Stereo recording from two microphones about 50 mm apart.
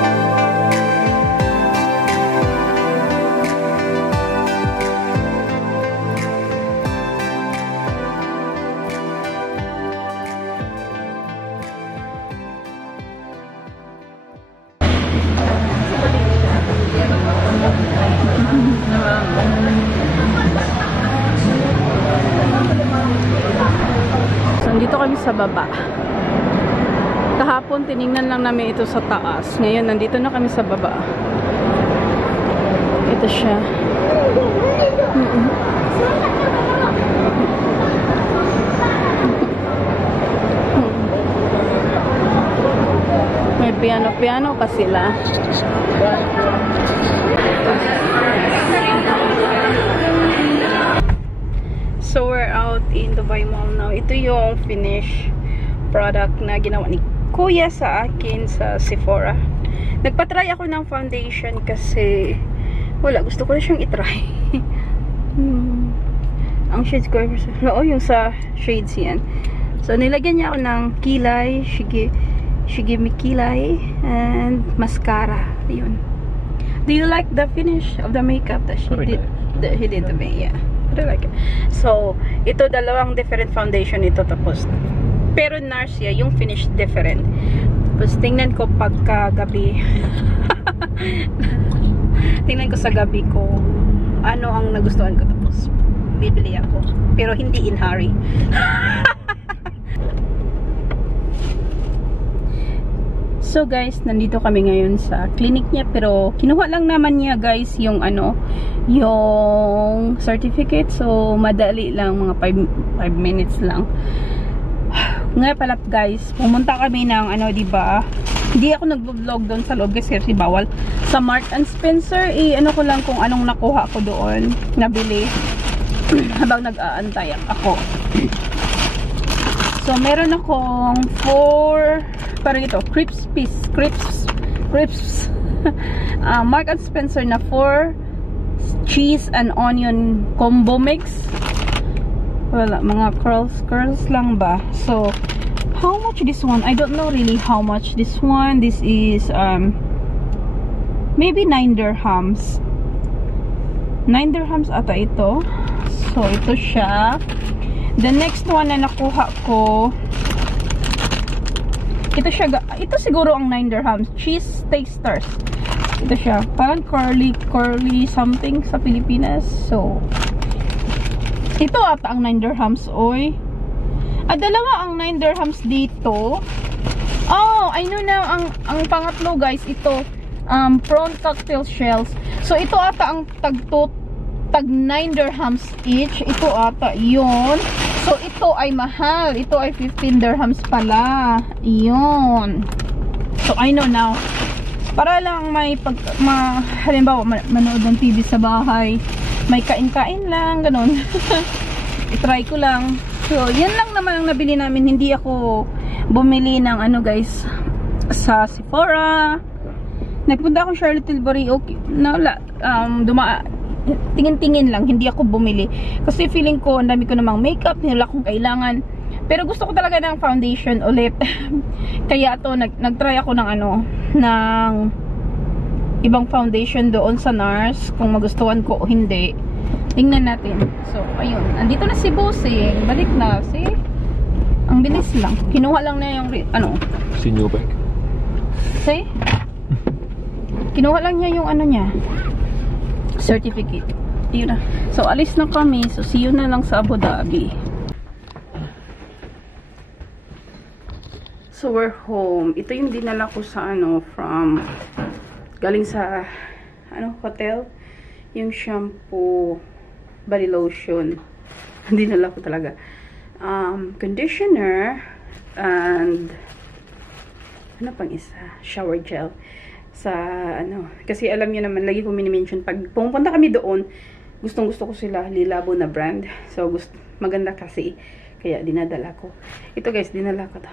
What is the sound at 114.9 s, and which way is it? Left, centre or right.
A woman's voice, left.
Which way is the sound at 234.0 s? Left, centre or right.
Left.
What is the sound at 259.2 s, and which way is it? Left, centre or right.
A woman's voice, left.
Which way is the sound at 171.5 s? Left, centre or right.
Left.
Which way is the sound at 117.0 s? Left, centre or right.
Left.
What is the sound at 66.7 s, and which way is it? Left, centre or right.
Speech, centre.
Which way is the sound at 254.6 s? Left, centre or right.
Left.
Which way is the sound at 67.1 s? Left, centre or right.
Left.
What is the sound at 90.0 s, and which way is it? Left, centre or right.
Speech, left.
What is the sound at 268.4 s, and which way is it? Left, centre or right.
A woman's voice, centre.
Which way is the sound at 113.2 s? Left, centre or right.
Left.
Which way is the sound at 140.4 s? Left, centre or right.
Left.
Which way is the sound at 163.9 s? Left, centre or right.
Left.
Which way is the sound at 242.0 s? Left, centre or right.
Right.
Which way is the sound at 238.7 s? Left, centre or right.
Left.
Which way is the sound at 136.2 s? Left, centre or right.
Left.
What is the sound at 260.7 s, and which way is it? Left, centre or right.
A woman's voice, centre.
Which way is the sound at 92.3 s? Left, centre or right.
Left.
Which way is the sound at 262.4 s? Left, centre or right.
Centre.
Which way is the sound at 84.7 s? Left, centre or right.
Left.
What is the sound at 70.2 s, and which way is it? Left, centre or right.
A woman's voice, centre.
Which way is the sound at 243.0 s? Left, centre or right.
Left.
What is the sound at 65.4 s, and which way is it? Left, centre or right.
A woman's voice, left.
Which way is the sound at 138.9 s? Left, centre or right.
Left.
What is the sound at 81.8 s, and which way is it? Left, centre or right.
Speech, left.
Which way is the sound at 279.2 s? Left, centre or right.
Left.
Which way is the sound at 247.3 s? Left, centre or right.
Left.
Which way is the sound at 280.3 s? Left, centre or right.
Centre.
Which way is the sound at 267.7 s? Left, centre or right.
Left.